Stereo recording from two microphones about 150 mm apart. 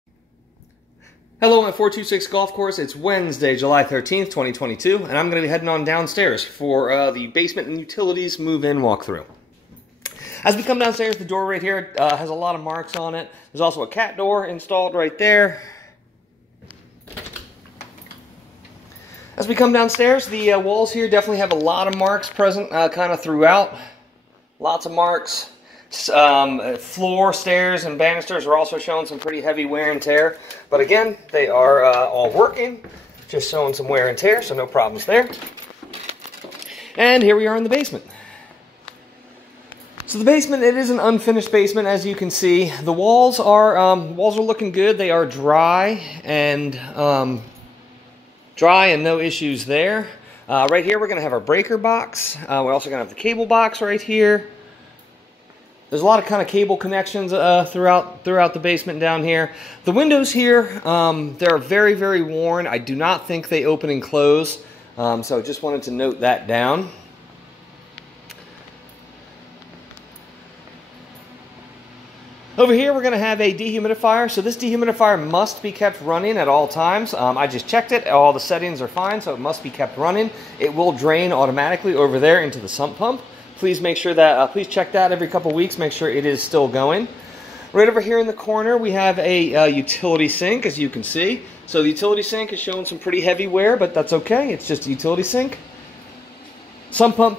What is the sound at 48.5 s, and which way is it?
Speech, centre (ahead or behind).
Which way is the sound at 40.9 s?
5° left (ahead or behind).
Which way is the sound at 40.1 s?
15° left (ahead or behind).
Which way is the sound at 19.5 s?
15° left (ahead or behind).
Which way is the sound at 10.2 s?
15° left (ahead or behind).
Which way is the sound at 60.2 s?
20° left (ahead or behind).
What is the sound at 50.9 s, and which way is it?
Speech, 20° left (ahead or behind).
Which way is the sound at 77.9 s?
Centre (ahead or behind).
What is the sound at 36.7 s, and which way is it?
Speech, centre (ahead or behind).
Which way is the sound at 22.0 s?
5° right (ahead or behind).